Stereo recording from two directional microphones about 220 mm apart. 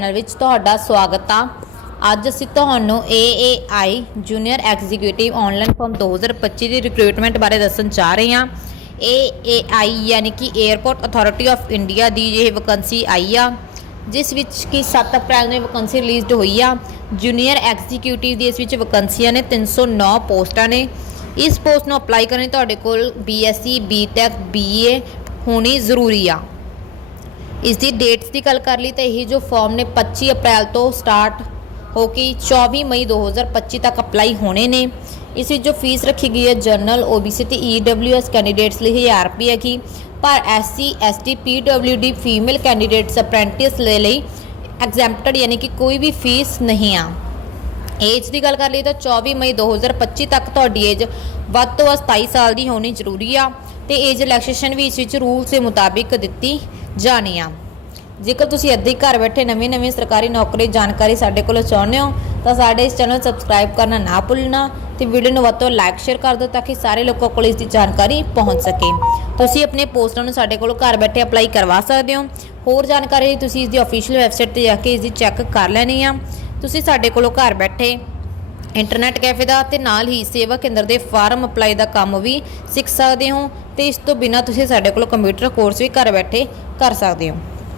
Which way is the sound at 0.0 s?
25° left (ahead or behind).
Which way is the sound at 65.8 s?
20° left (ahead or behind).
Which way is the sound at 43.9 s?
25° left (ahead or behind).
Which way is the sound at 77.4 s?
55° left (ahead or behind).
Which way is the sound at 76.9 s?
40° left (ahead or behind).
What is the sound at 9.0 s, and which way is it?
A woman's voice, 30° left (ahead or behind).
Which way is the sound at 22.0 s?
35° left (ahead or behind).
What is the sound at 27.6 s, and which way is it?
A woman's voice, 30° left (ahead or behind).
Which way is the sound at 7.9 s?
50° left (ahead or behind).